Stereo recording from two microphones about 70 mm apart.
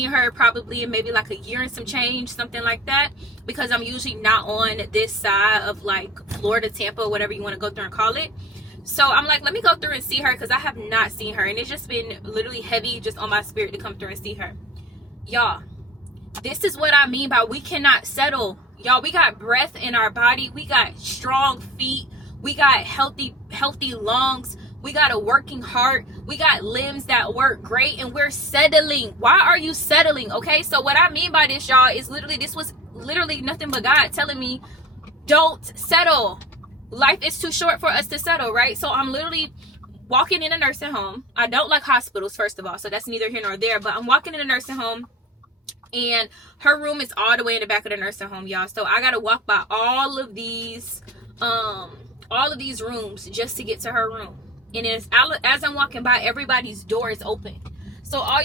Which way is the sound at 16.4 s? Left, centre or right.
Centre.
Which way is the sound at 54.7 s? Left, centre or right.
Centre.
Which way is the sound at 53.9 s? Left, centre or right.
Centre.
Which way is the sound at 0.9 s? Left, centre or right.
Right.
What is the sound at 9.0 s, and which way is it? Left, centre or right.
A woman's voice, centre.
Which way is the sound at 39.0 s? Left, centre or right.
Centre.